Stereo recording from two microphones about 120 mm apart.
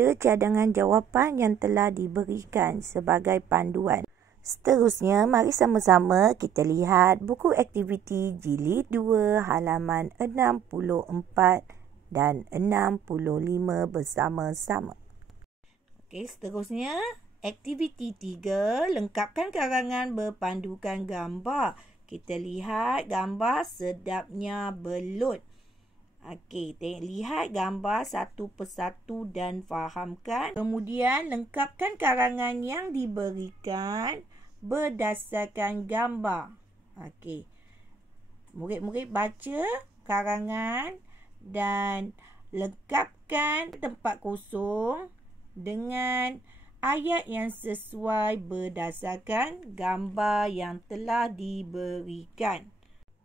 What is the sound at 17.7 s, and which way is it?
Speech, 5° right (ahead or behind).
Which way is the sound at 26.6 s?
Centre (ahead or behind).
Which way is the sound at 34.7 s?
20° right (ahead or behind).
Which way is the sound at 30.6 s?
10° right (ahead or behind).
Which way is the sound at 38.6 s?
15° right (ahead or behind).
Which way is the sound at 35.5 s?
15° right (ahead or behind).